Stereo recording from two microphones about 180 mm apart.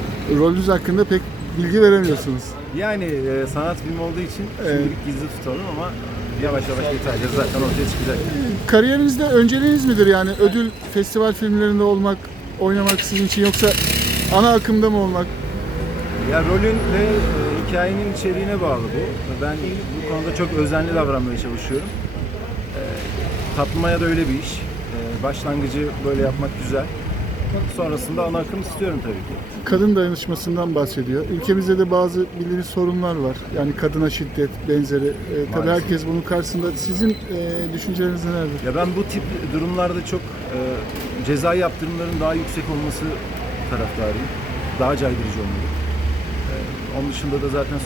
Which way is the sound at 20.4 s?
5° right (ahead or behind).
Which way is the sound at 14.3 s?
25° right (ahead or behind).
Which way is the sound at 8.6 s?
25° right (ahead or behind).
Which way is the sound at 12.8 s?
55° right (ahead or behind).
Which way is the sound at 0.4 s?
25° right (ahead or behind).